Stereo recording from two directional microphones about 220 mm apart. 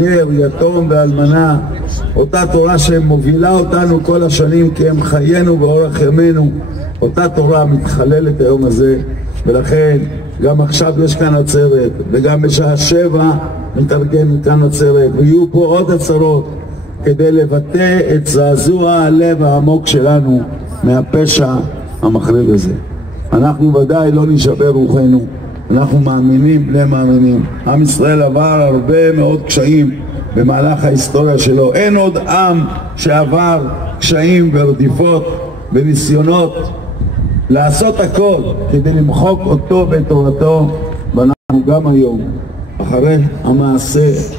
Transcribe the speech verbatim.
יתום ואלמנה, אותה תורה שמובילה אותנו כל השנים כי הם חיינו ואורך ימינו, אותה תורה מתחללת היום הזה. ולכן גם עכשיו יש כאן עצרת, וגם בשעה שבע מתארגן כאן עצרת, ויהיו פה עוד עצרות כדי לבטא את זעזוע הלב העמוק שלנו מהפשע המחריד הזה. אנחנו ודאי לא נשבר רוחנו, אנחנו מאמינים בני מאמינים. עם ישראל עבר הרבה מאוד קשיים במהלך ההיסטוריה שלו. אין עוד עם שעבר קשיים ורדיפות וניסיונות לעשות הכל כדי למחוק אותו ואת תורתו, ואנחנו גם היום אחרי המעשה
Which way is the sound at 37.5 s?
45° right (ahead or behind).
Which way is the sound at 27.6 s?
45° right (ahead or behind).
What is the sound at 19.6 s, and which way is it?
Mantra, 25° left (ahead or behind).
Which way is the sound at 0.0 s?
50° left (ahead or behind).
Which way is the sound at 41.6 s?
25° left (ahead or behind).